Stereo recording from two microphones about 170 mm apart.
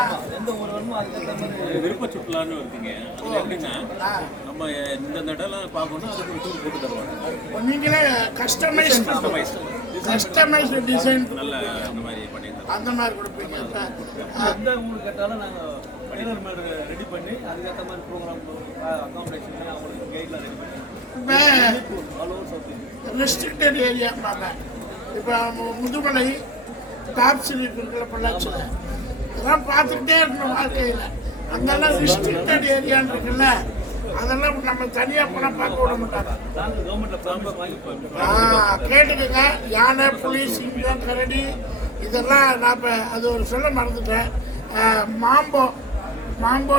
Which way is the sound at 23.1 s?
20° left (ahead or behind).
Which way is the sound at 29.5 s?
20° left (ahead or behind).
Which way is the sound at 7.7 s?
20° left (ahead or behind).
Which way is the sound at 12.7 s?
20° left (ahead or behind).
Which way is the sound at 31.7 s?
20° left (ahead or behind).